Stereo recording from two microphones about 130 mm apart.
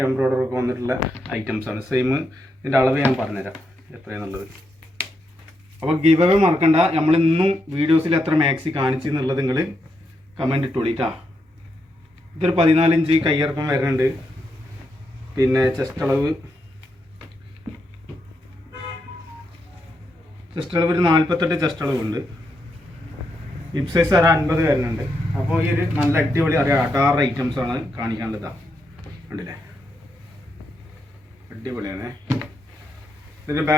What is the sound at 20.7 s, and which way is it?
A man's voice, 30° right (ahead or behind).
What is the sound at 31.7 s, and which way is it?
A man's voice, 25° right (ahead or behind).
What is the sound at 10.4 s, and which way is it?
Speech, 40° right (ahead or behind).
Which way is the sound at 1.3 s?
10° right (ahead or behind).